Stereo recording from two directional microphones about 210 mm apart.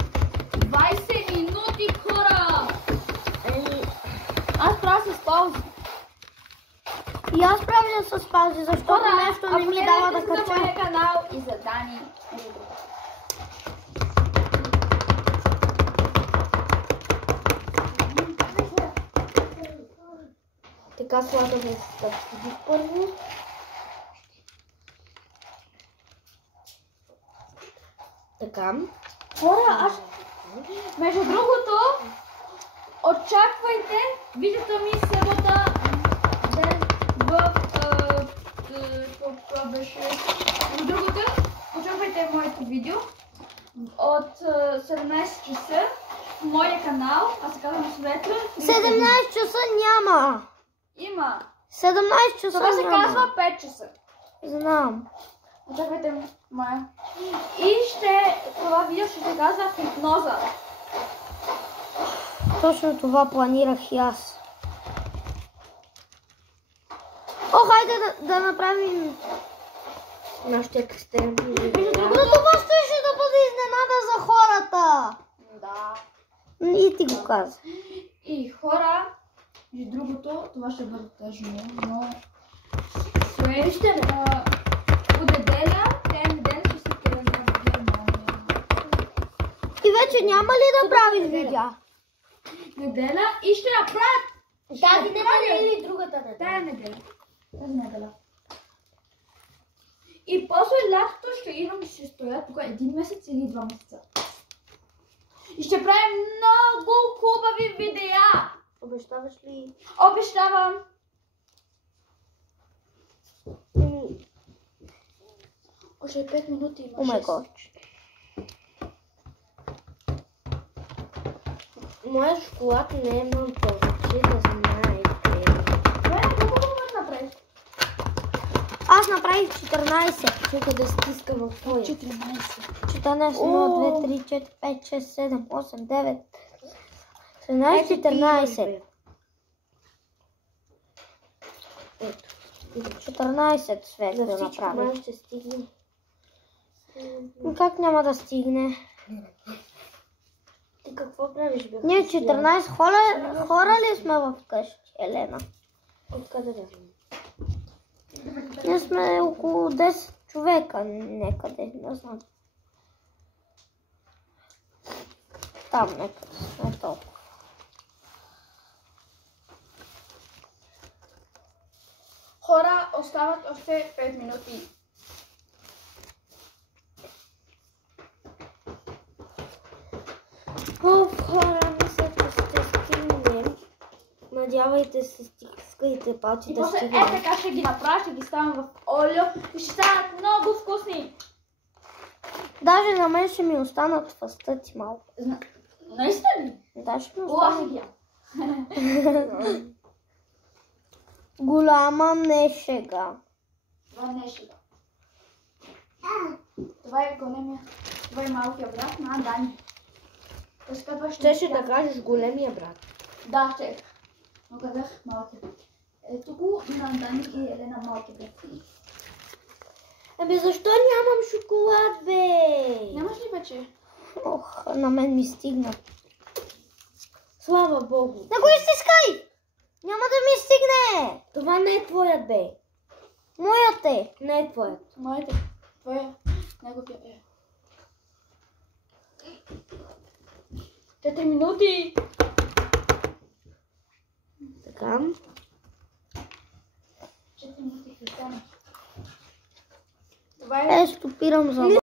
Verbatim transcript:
Vai ser minuti hora. Ați tras să pauze. Я справлюсь со паузой, за что она что мне не дала докачать. На мой канал и задание. Така сладкая статья порву. Така. Хора, аж между другото, очаквайте видеото ми събота в това беше в другата. Очаквайте моето видео от седемнайсет часа в моя канал. Аз се казвам Светла. седемнайсет часа няма. Има. седемнайсет часа това се няма. Казва пет часа. Знам. Очаквайте моя. И ще, това видео ще се казва хипноза. Точно това планирах и аз. О, хайде да, да направим нашите екстерни. Но това стоеше да бъде изненада за хората. Да. И ти го каза. И хора, и другото, това ще бъде тъжно, но вижте, от неделя, ден ден ще се разгледам. И вече няма ли да правиш видеа? Неделя и ще направят. Тази неделя или другата неделя? Тая неделя. Тази неделя. И после лятото ще идвам и ще стоя тук един месец или два месеца. И ще правим много хубави видеа. Обещаваш ли? Обещавам. Още пет минути има. О май гот. Моя шоколад не е много повече, да знаете. Това е много да направиш. Аз направих четиринайсет. Чека да стискам в твоя. четиринайсет. четиринайсет, едно, две, три, четири, пет, шест, седем, осем, девет, седемнайсет, четиринайсет. Ето. четиринайсет свет да направим. Ще стигне. Как няма да стигне? Ти какво правиш, бе? Ние четиринайсет хора, хора ли сме в къщи, Елена? Откъде да знам? Ние сме около десет човека некъде, не знам. Там некъде сме толкова. Хора, остават още пет минути. О, хора, мисля, че ще стигнем. Надявайте се, стискайте палци да стигнем. И после е така ще ги направя, ще ги ставам в олио и ще станат много вкусни. Даже на мен ще ми останат фастъци малко. Наистина ли? Да, ще ми останат. Голяма не шега. Това не е шега. Това е големия. Това е малкия брат на Дани. Щеше да кажеш големия брат. Да, ще. Но казах малкия. Ето го на Дани и Елена малкия брат. Абе защо нямам шоколад, бе? Нямаш ли вече? Ох, на мен ми стигна. Слава Богу. На кой стискай? Няма да ми стигне! Това не е твоят, бе. Моят е. Не е твоят. Моят е. Твоя. Неговия е. Четири минути! Така. Четири минути. Това е. Е, стопирам за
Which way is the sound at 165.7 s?
15° left (ahead or behind).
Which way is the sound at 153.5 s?
15° left (ahead or behind).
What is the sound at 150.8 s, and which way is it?
Speech, 50° right (ahead or behind).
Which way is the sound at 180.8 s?
50° right (ahead or behind).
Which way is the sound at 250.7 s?
Centre (ahead or behind).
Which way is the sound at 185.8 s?
40° right (ahead or behind).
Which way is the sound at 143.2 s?
15° left (ahead or behind).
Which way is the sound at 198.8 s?
15° left (ahead or behind).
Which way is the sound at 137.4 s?
10° left (ahead or behind).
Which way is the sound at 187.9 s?
10° right (ahead or behind).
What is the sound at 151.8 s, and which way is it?
A child's voice, 20° left (ahead or behind).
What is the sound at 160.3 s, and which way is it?
A woman's voice, 15° left (ahead or behind).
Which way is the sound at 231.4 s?
50° right (ahead or behind).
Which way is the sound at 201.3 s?
15° left (ahead or behind).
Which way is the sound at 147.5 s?
10° left (ahead or behind).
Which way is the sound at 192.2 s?
10° left (ahead or behind).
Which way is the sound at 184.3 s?
45° right (ahead or behind).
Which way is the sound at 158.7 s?
10° left (ahead or behind).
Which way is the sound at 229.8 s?
5° left (ahead or behind).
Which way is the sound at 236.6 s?
30° left (ahead or behind).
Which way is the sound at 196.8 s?
15° left (ahead or behind).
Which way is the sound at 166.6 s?
15° left (ahead or behind).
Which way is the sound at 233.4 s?
15° left (ahead or behind).